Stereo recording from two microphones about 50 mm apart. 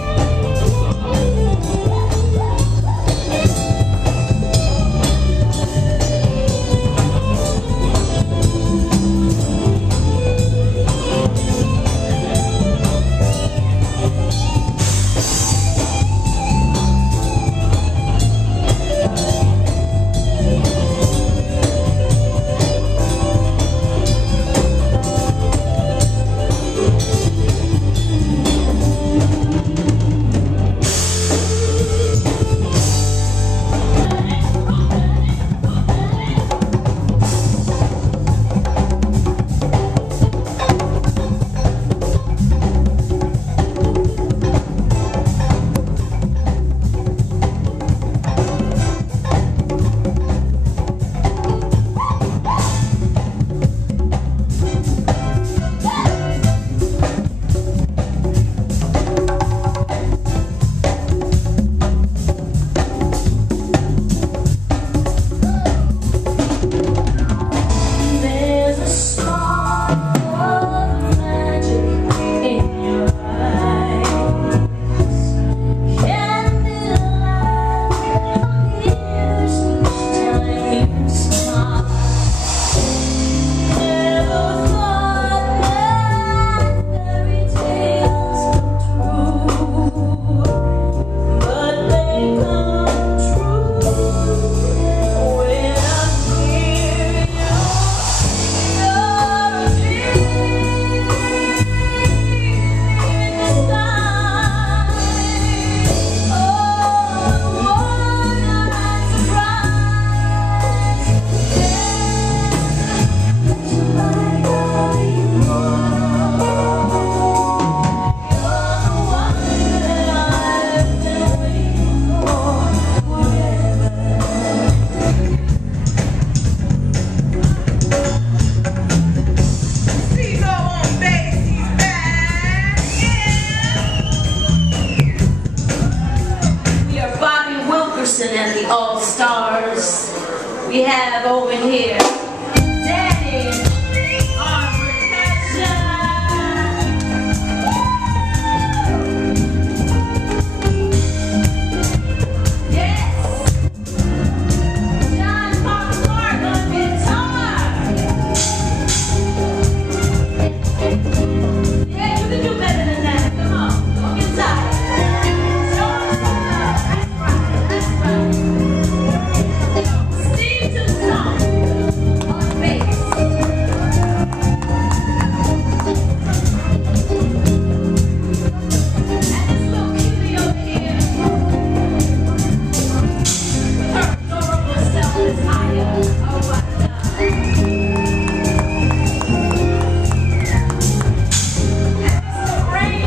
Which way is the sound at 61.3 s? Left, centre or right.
Centre.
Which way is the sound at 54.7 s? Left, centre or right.
Centre.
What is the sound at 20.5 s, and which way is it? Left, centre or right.
Music, centre.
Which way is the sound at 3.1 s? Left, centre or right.
Centre.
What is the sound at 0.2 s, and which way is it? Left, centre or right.
Music, centre.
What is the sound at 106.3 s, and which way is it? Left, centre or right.
Music, centre.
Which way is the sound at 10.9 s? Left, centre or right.
Centre.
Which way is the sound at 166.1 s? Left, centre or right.
Left.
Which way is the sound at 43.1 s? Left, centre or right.
Centre.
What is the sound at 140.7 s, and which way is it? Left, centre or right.
A woman's voice, centre.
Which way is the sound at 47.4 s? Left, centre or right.
Centre.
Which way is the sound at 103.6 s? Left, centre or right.
Left.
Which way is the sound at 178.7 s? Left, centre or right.
Centre.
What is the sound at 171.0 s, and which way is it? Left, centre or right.
Music, centre.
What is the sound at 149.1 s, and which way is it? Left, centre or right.
Music, centre.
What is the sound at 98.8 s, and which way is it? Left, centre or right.
Music, left.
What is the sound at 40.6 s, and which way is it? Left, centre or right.
Music, centre.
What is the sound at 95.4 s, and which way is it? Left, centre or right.
Music, left.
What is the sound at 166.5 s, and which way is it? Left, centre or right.
Music, centre.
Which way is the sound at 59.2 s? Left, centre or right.
Centre.